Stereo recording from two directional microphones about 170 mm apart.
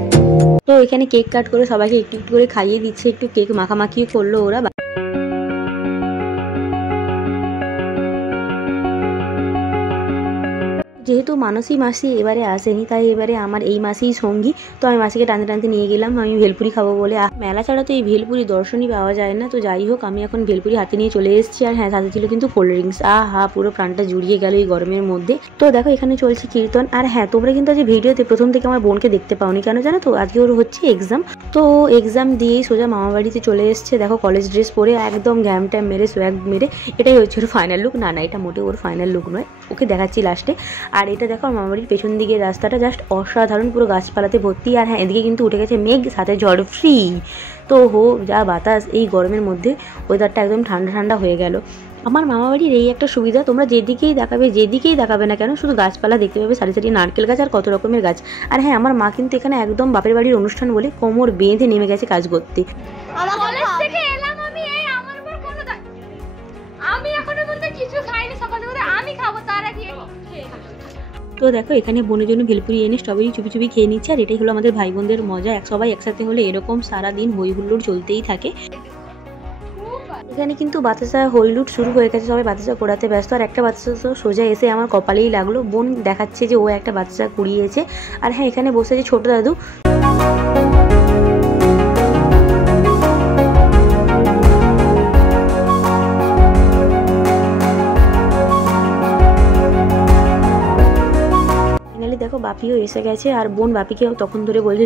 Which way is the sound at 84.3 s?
15° right (ahead or behind).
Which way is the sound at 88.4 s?
15° right (ahead or behind).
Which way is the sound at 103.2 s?
15° right (ahead or behind).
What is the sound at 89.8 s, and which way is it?
Music, centre (ahead or behind).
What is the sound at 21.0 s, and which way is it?
A woman's voice, 30° right (ahead or behind).